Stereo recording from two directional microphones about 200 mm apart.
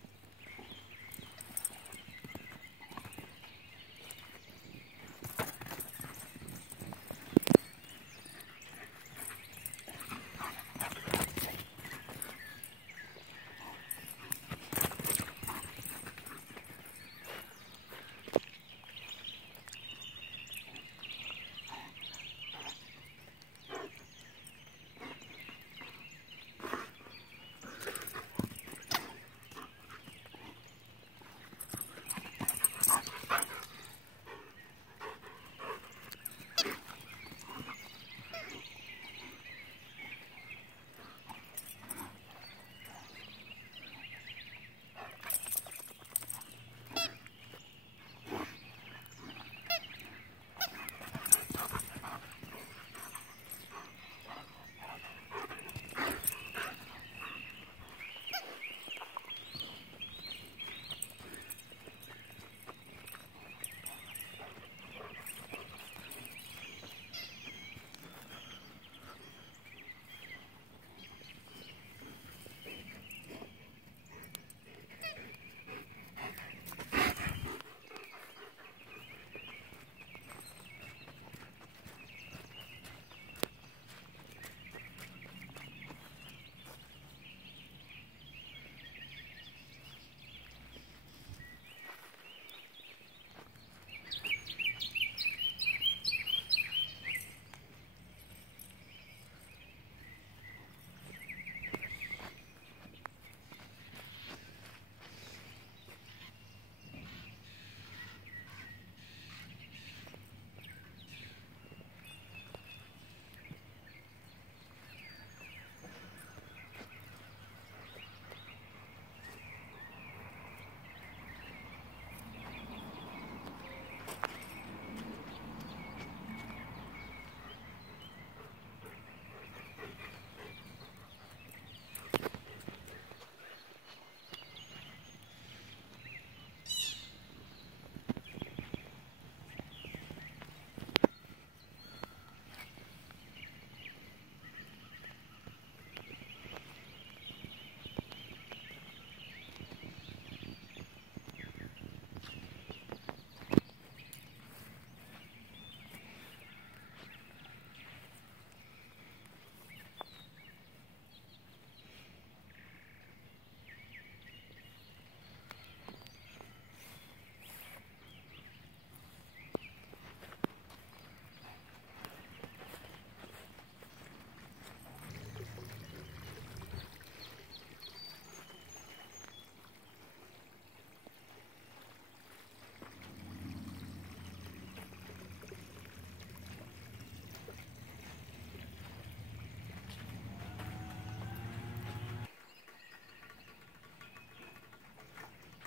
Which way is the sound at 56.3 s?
5° left (ahead or behind).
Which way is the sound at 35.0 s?
5° right (ahead or behind).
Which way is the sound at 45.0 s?
5° right (ahead or behind).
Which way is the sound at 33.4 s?
10° right (ahead or behind).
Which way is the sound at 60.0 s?
50° left (ahead or behind).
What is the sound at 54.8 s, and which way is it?
Dog, 10° right (ahead or behind).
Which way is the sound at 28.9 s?
Centre (ahead or behind).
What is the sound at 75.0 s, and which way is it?
Dog, 40° right (ahead or behind).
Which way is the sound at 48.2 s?
5° right (ahead or behind).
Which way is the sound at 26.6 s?
5° left (ahead or behind).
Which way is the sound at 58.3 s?
10° right (ahead or behind).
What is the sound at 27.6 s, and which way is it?
Dog, 5° left (ahead or behind).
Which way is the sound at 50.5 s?
10° right (ahead or behind).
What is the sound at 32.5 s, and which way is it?
Dog, 15° left (ahead or behind).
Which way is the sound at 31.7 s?
5° right (ahead or behind).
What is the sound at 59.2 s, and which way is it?
Chicken, 30° right (ahead or behind).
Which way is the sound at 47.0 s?
5° right (ahead or behind).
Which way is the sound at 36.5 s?
Centre (ahead or behind).